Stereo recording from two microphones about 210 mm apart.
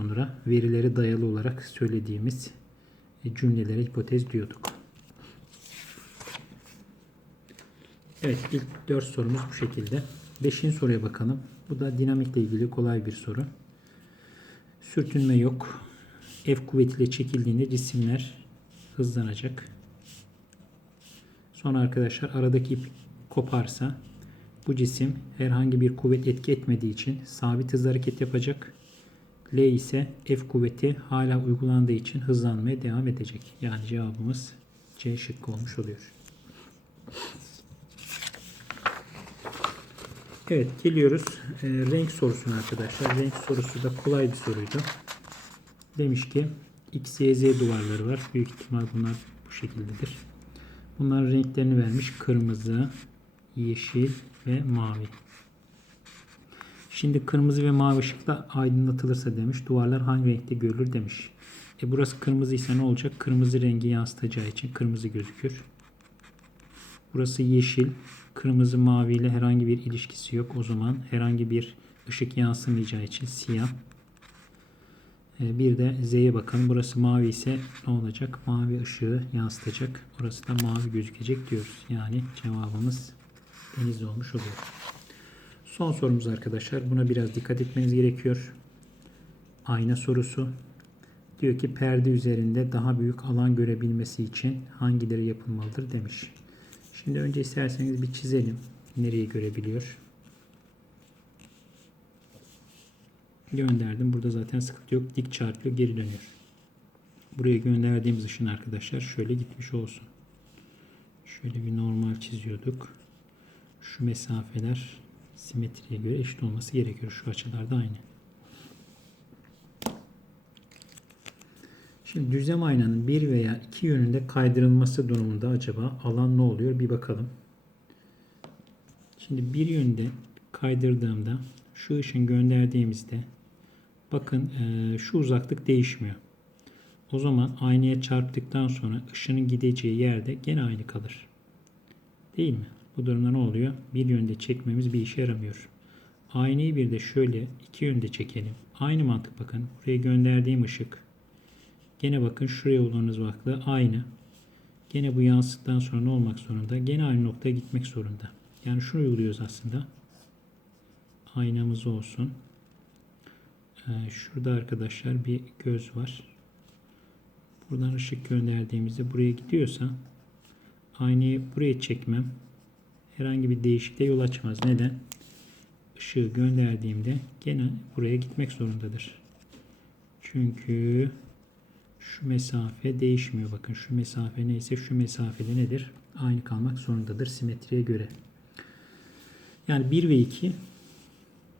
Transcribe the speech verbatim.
Sonra verilere dayalı olarak söylediğimiz cümlelere hipotez diyorduk. Evet, ilk dört sorumuz bu şekilde. Beşinci soruya bakalım. Bu da dinamikle ilgili kolay bir soru. Sürtünme yok. F kuvvetiyle çekildiğinde cisimler hızlanacak. Sonra arkadaşlar aradaki ip koparsa bu cisim herhangi bir kuvvet etki etmediği için sabit hızla hareket yapacak. L ise F kuvveti hala uygulandığı için hızlanmaya devam edecek. Yani cevabımız C şıkkı olmuş oluyor. Evet, geliyoruz e, renk sorusuna arkadaşlar. Renk sorusu da kolay bir soruydu. Demiş ki X, Y, Z duvarları var. Büyük ihtimal bunlar bu şekildedir. Bunların renklerini vermiş. Kırmızı, yeşil ve mavi. Şimdi kırmızı ve mavi ışıkla aydınlatılırsa demiş. Duvarlar hangi renkte görülür demiş. E burası kırmızı ise ne olacak? Kırmızı rengi yansıtacağı için kırmızı gözükür. Burası yeşil. Kırmızı mavi ile herhangi bir ilişkisi yok. O zaman herhangi bir ışık yansımayacağı için siyah. Bir de Z'ye bakalım. Burası mavi ise ne olacak? Mavi ışığı yansıtacak. Orası da mavi gözükecek diyoruz. Yani cevabımız deniz olmuş oluyor. Son sorumuz arkadaşlar. Buna biraz dikkat etmeniz gerekiyor. Ayna sorusu. Diyor ki perde üzerinde daha büyük alan görebilmesi için hangileri yapılmalıdır demiş. Şimdi önce isterseniz bir çizelim. Nereyi görebiliyor? Gönderdim. Burada zaten sıkıntı yok. Dik çarpıyor, geri dönüyor. Buraya gönderdiğimiz ışın arkadaşlar şöyle gitmiş olsun. Şöyle bir normal çiziyorduk. Şu mesafeler simetriye göre eşit olması gerekiyor. Şu açılarda aynı. Şimdi düzlem aynanın bir veya iki yönünde kaydırılması durumunda acaba alan ne oluyor? Bir bakalım. Şimdi bir yönde kaydırdığımda şu ışın gönderdiğimizde bakın e, şu uzaklık değişmiyor. O zaman aynaya çarptıktan sonra ışının gideceği yerde gene aynı kalır. Değil mi? Bu durumda ne oluyor? Bir yönde çekmemiz bir işe yaramıyor. Aynayı bir de şöyle iki yönde çekelim. Aynı mantık bakın. Buraya gönderdiğim ışık. Gene bakın şuraya olan uzaklığı aynı. Gene bu yansıttıktan sonra ne olmak zorunda? Gene aynı noktaya gitmek zorunda. Yani şunu uyguluyoruz aslında. Aynamız olsun. Ee, şurada arkadaşlar bir göz var. Buradan ışık gönderdiğimizde buraya gidiyorsa aynayı buraya çekmem herhangi bir değişikliğe yol açmaz. Neden? Işığı gönderdiğimde gene buraya gitmek zorundadır. Çünkü şu mesafe değişmiyor. Bakın şu mesafe neyse şu mesafede nedir? Aynı kalmak zorundadır simetriye göre. Yani bir ve iki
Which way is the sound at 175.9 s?
30° left (ahead or behind).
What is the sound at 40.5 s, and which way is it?
Speech, 15° left (ahead or behind).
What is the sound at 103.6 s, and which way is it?
Speech, 30° left (ahead or behind).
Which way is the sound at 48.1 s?
25° left (ahead or behind).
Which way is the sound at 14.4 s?
20° left (ahead or behind).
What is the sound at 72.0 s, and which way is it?
Speech, 25° left (ahead or behind).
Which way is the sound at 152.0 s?
30° left (ahead or behind).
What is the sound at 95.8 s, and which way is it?
Speech, 15° left (ahead or behind).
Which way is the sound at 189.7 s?
25° left (ahead or behind).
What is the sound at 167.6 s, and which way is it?
Speech, 30° left (ahead or behind).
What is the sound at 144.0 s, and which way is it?
Speech, 30° left (ahead or behind).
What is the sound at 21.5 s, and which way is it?
Speech, 20° left (ahead or behind).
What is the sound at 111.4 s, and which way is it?
Speech, 30° left (ahead or behind).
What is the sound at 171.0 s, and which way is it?
Speech, 35° left (ahead or behind).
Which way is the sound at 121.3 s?
35° left (ahead or behind).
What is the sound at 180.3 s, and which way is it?
Speech, 35° left (ahead or behind).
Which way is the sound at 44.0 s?
15° left (ahead or behind).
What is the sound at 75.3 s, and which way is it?
Speech, 20° left (ahead or behind).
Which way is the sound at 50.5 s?
20° left (ahead or behind).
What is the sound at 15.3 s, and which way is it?
Speech, 25° left (ahead or behind).